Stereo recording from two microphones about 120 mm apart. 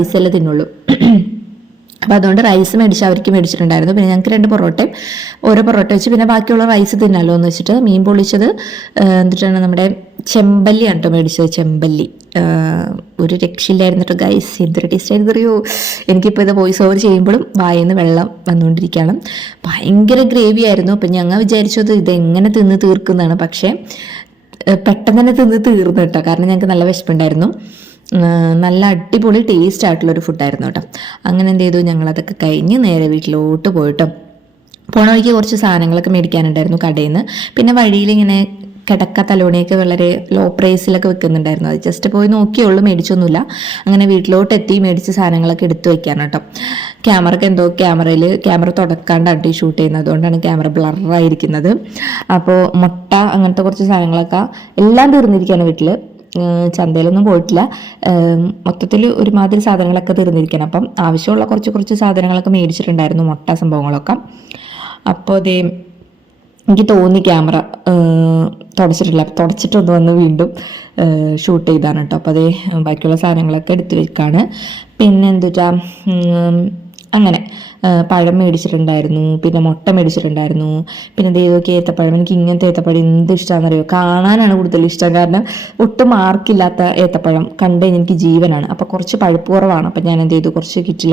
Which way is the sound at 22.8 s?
40° right (ahead or behind).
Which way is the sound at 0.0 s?
35° right (ahead or behind).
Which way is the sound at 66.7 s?
35° right (ahead or behind).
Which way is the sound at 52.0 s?
20° right (ahead or behind).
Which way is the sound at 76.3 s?
5° right (ahead or behind).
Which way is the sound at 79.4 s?
35° right (ahead or behind).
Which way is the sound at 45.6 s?
30° right (ahead or behind).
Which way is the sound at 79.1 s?
15° right (ahead or behind).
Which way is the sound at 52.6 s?
40° right (ahead or behind).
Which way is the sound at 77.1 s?
35° right (ahead or behind).